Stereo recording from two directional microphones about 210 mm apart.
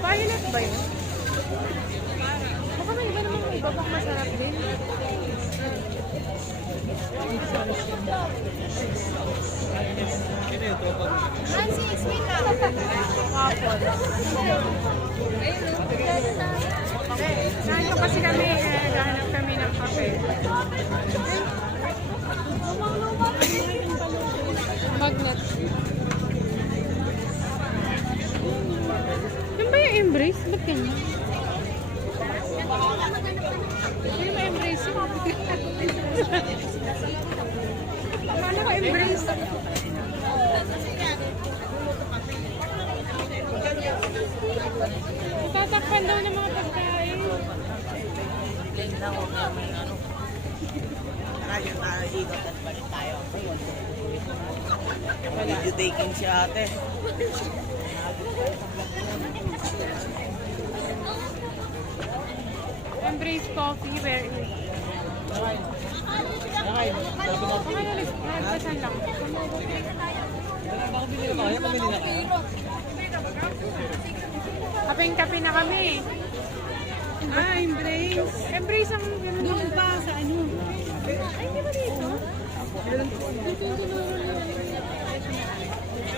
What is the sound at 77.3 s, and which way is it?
Speech, 50° right (ahead or behind).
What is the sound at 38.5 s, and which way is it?
Chatter, 15° right (ahead or behind).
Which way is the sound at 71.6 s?
25° right (ahead or behind).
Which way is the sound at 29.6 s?
50° left (ahead or behind).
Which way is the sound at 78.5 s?
10° right (ahead or behind).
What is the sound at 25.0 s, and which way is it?
Vehicle, 25° left (ahead or behind).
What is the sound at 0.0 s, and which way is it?
Vehicle, 10° right (ahead or behind).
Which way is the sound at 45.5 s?
25° right (ahead or behind).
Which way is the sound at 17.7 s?
10° right (ahead or behind).